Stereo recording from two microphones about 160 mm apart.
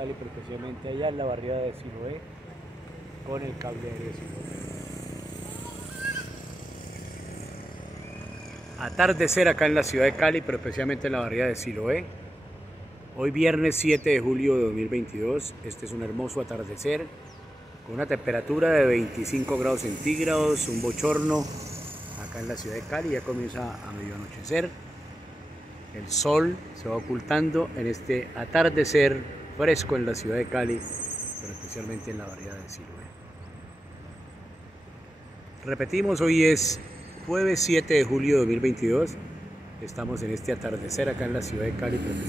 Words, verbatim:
Y precisamente allá en la barriada de Siloé, con el cable aéreo de Siloé. Atardecer acá en la ciudad de Cali, pero especialmente en la barriada de Siloé. Hoy viernes siete de julio de dos mil veintidós, este es un hermoso atardecer, con una temperatura de veinticinco grados centígrados, un bochorno acá en la ciudad de Cali. Ya comienza a medio anochecer, el sol se va ocultando en este atardecer fresco en la ciudad de Cali, pero especialmente en la barriada de Siloé. Repetimos, hoy es jueves siete de julio de dos mil veintidós, estamos en este atardecer acá en la ciudad de Cali.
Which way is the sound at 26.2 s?
Centre (ahead or behind).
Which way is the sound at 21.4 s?
20° right (ahead or behind).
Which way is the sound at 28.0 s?
Centre (ahead or behind).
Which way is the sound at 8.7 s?
Centre (ahead or behind).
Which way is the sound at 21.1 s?
5° right (ahead or behind).